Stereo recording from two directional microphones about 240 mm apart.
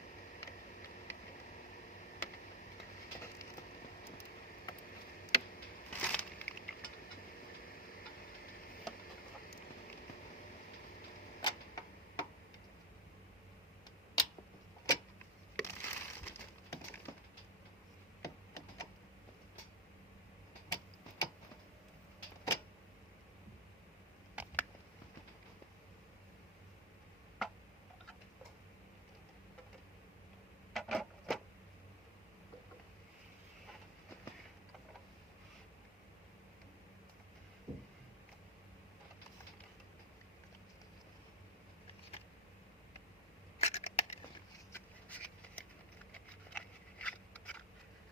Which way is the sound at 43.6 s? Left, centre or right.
Left.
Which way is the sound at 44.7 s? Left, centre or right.
Centre.